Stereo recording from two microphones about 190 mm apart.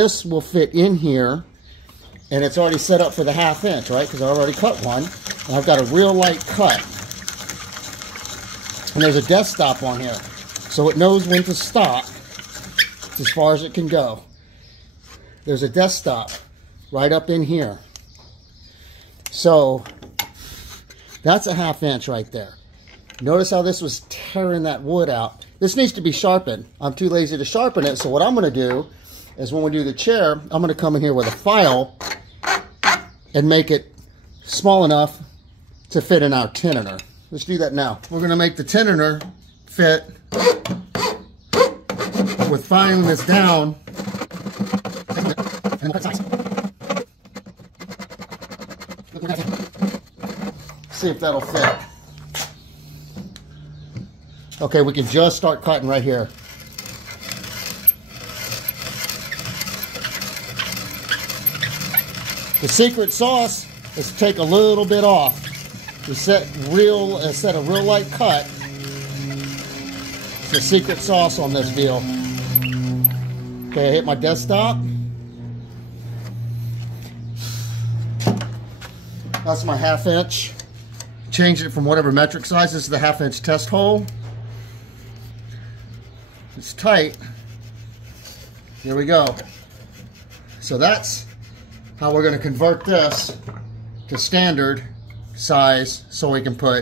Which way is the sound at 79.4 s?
25° right (ahead or behind).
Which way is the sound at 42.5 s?
55° right (ahead or behind).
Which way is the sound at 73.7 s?
35° right (ahead or behind).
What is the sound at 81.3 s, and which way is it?
A man's voice, 60° right (ahead or behind).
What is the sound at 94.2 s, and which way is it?
A man's voice, 55° right (ahead or behind).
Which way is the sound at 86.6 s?
60° right (ahead or behind).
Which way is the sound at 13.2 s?
35° right (ahead or behind).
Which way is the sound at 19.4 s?
25° right (ahead or behind).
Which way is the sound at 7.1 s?
5° left (ahead or behind).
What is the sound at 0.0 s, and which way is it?
Speech, 25° right (ahead or behind).